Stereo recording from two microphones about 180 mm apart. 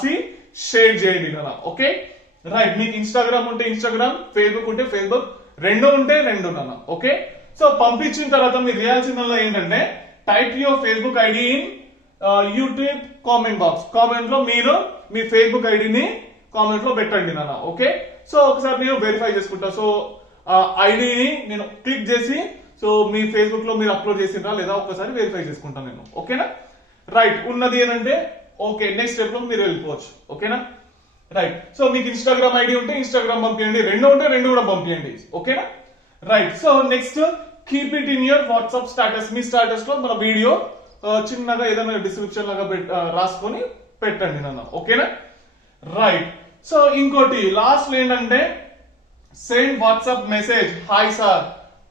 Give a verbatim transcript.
Share చేయండి కదా. Okay right. మీకు ఇన్స్టాగ్రామ్ ఉంటే ఇన్స్టాగ్రామ్, ఫేస్బుక్ ఉంటే ఫేస్బుక్, రెండు ఉంటే రెండు నాన్న. ఓకే సో పంపించిన తర్వాత మీరు చేయాల్సిందల్లా ఏంటంటే type your Facebook ID in YouTube comment box. Comment లో మీరు మీ ఫేస్బుక్ ఐడిని కామెంట్ లో పెట్టండి నాన్న. ఓకే సో ఒకసారి నేను వెరిఫై చేసుకుంటా. సో ఐడిని నేను క్లిక్ చేసి సో మీ ఫేస్బుక్ లో మీరు అప్లోడ్ చేసిండ్రా లేదా ఒకసారి వెరిఫై చేసుకుంటాను నేను. ఓకేనా రైట్. ఉన్నది ఏంటంటే ఓకే నెక్స్ట్ స్టెప్ లో మీరు వెళ్ళిపోవచ్చు. ఓకేనా రైట్. సో మీకు ఇన్స్టాగ్రామ్ ఐడి ఉంటే ఇన్స్టాగ్రామ్ పంపించండి, రెండు ఉంటే రెండు కూడా పంపించండి. ఓకేనా right. So next keep it in your WhatsApp status. Me status లో మన వీడియో చిన్నగా ఏదైనా డిస్క్రిప్షన్ లాగా రాసుకొని పెట్టండి నన్ను. ఓకేనా రైట్. సో ఇంకోటి లాస్ట్ ఏంటంటే send WhatsApp message hi sir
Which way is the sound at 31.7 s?
20° left (ahead or behind).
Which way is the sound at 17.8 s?
15° left (ahead or behind).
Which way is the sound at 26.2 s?
15° left (ahead or behind).